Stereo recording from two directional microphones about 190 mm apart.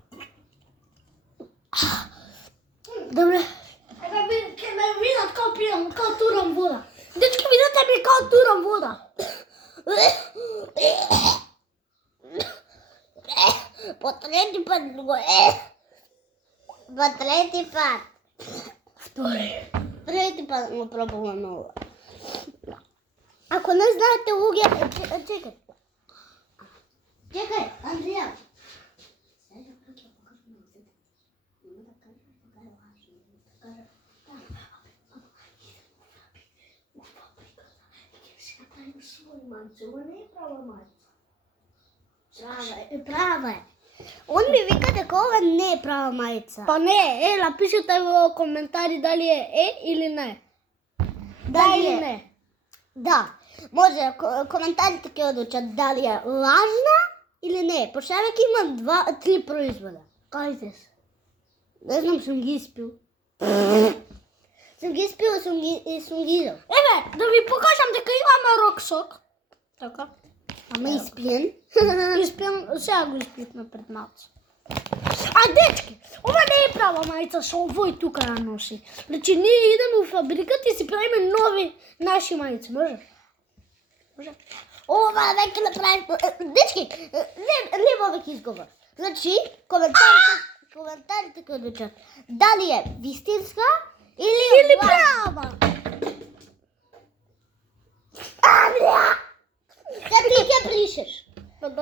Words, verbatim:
Dobra. Ker me vina tako pijem, kao turam voda. Dečki, vidite mi kao turam voda. Po tretji pat drugo. Po tretji pat. Vtori. Tretji pat mu probala novo. Ako ne znate uglje... Čekaj. Čekaj, Andrija. Svoju majicu, ovo nije prava majica. Prava je, prava je. On mi vika da ovo ne je prava majica. Pa ne, e, napišite u komentari da li je e ili ne. Da li je ne. Da, može komentari tako odlučati da li je lažna ili ne. Pošto ja vek imam dva, tri proizvoda. Kajte se. Ne znam, sam gi ispio. Sam gi ispio, sam gi idel. Eve, da vi pokažem дека imamo Rocksok. Така. Ама изпиен. Изпиен, сега го изпихме пред малко. А, дечки, ова не е права мајца, шо овој тука ја носи. Значи, ние идеме у фабриката и си правиме нови наши мајци, може? Може? Ова веќе направим... Дечки, нема веќе изговор. Значи, коментарите, коментарите кои одлучат дали е вистинска или, или права. А, бля! Как ти ќе пишеш?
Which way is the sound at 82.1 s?
10° left (ahead or behind).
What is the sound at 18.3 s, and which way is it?
Cough, 20° left (ahead or behind).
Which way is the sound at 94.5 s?
5° left (ahead or behind).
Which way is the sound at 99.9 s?
5° left (ahead or behind).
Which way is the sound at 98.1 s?
10° left (ahead or behind).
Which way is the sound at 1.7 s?
20° left (ahead or behind).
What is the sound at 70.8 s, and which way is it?
Speech, 15° left (ahead or behind).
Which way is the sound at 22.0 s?
25° left (ahead or behind).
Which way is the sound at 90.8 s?
20° left (ahead or behind).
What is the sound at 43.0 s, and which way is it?
A child's voice, 15° left (ahead or behind).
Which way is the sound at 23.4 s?
15° left (ahead or behind).